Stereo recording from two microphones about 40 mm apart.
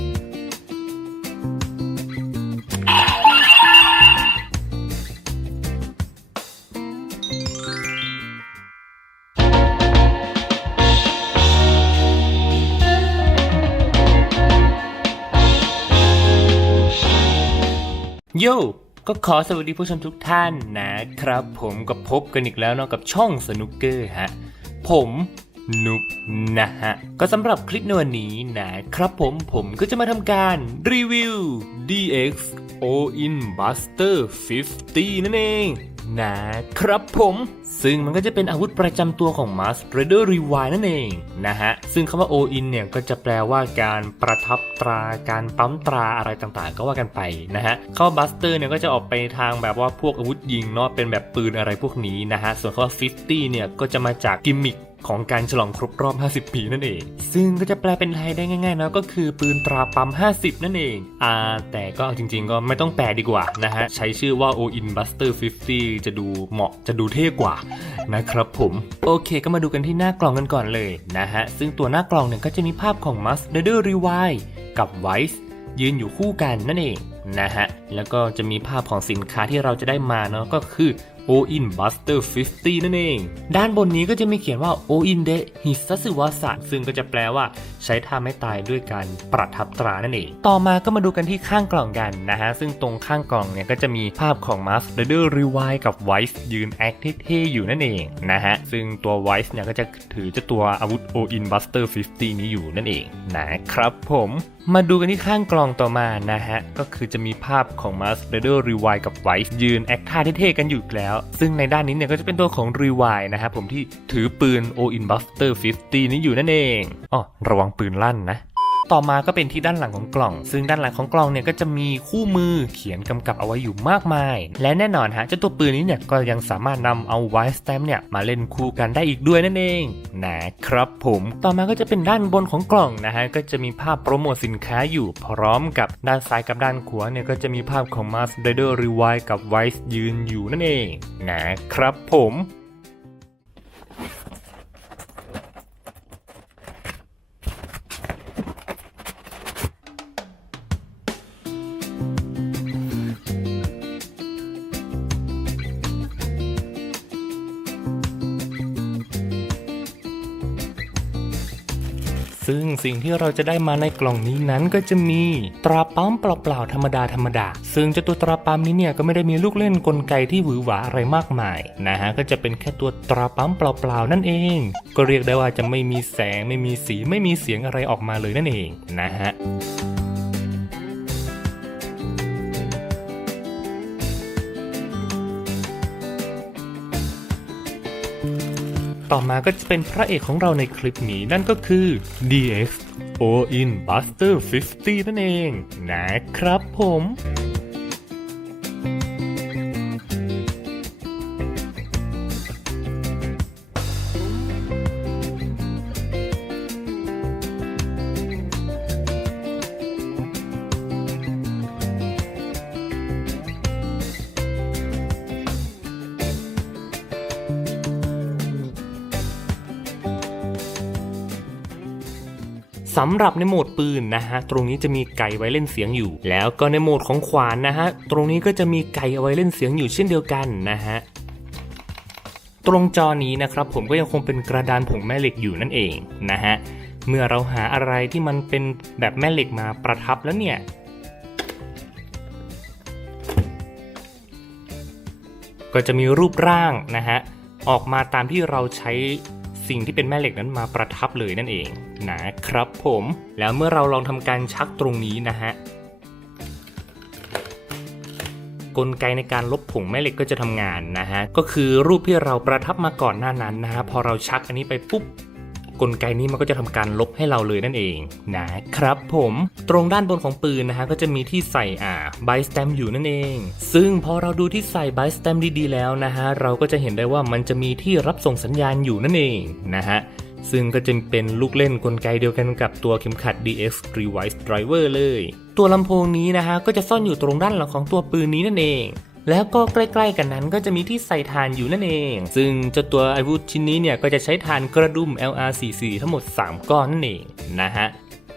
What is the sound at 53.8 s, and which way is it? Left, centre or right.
Speech, centre.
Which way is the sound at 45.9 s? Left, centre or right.
Centre.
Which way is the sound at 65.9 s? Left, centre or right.
Left.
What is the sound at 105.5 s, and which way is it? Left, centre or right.
Speech, left.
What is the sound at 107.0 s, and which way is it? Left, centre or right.
Speech, left.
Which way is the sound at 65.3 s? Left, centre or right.
Centre.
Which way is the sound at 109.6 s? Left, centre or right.
Centre.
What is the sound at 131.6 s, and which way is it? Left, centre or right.
Speech, left.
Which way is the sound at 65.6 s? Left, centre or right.
Centre.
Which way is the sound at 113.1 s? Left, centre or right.
Centre.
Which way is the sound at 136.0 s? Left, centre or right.
Left.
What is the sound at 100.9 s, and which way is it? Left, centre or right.
Speech, left.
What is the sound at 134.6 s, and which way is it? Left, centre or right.
Speech, centre.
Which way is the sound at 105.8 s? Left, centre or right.
Centre.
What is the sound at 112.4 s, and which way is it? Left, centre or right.
Speech, left.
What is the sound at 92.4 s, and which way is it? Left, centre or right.
Speech, centre.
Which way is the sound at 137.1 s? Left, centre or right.
Left.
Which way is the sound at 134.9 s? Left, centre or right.
Left.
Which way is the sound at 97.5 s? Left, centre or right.
Left.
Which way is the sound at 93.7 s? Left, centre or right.
Left.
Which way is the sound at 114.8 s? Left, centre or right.
Left.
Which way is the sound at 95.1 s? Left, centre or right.
Left.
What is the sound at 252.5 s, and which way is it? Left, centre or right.
Speech, centre.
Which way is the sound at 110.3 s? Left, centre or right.
Left.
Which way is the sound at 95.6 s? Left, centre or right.
Centre.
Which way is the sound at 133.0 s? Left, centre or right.
Left.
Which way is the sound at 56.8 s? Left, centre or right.
Centre.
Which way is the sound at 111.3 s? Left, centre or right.
Left.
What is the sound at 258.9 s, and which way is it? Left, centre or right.
A man's voice, centre.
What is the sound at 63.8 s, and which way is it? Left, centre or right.
Speech, centre.